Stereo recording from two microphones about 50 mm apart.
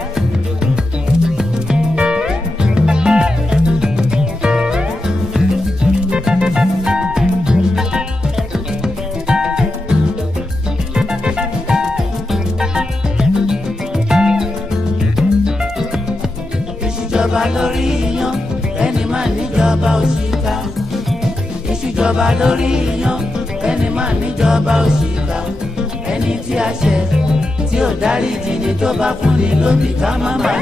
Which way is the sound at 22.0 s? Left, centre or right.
Centre.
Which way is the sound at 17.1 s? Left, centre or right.
Centre.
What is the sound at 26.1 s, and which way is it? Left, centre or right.
Music, centre.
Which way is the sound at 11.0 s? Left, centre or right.
Centre.